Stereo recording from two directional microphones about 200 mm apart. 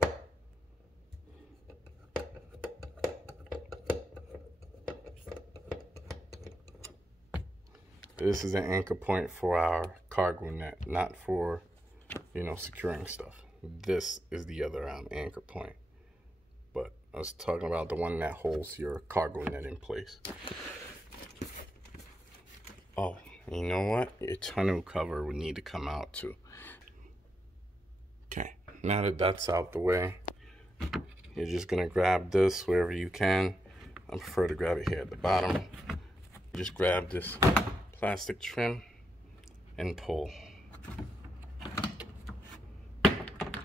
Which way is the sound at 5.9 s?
15° right (ahead or behind).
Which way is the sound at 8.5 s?
15° right (ahead or behind).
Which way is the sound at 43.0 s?
5° left (ahead or behind).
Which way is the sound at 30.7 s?
Centre (ahead or behind).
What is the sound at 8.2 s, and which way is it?
Speech, centre (ahead or behind).